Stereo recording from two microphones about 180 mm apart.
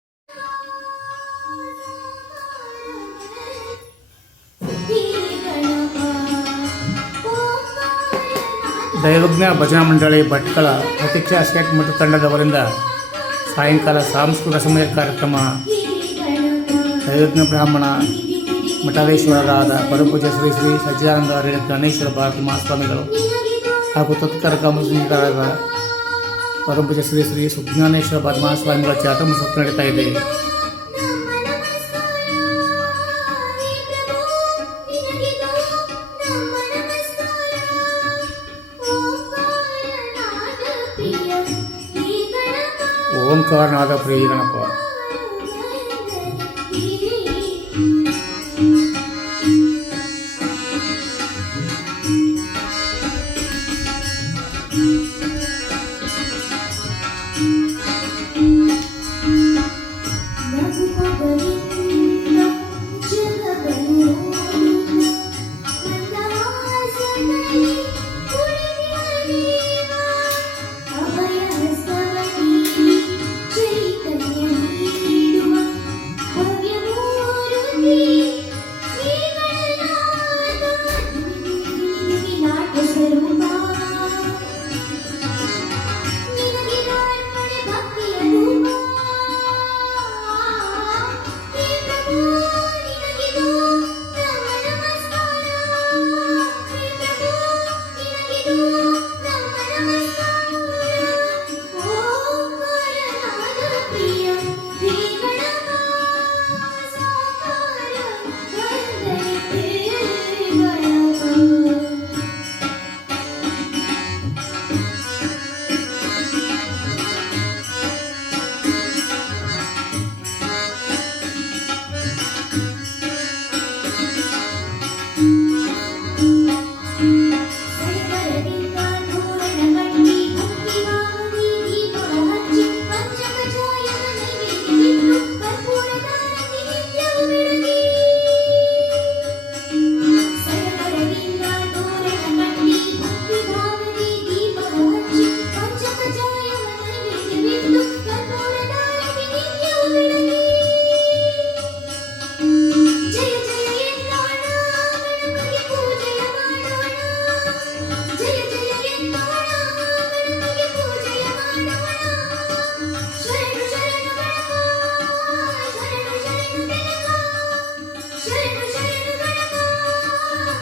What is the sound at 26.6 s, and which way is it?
A man's voice, 20° right (ahead or behind).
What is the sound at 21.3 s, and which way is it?
A man's voice, 15° right (ahead or behind).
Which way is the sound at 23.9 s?
15° right (ahead or behind).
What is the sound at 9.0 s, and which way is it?
A man's voice, 10° right (ahead or behind).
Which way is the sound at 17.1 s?
15° right (ahead or behind).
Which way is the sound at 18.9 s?
15° right (ahead or behind).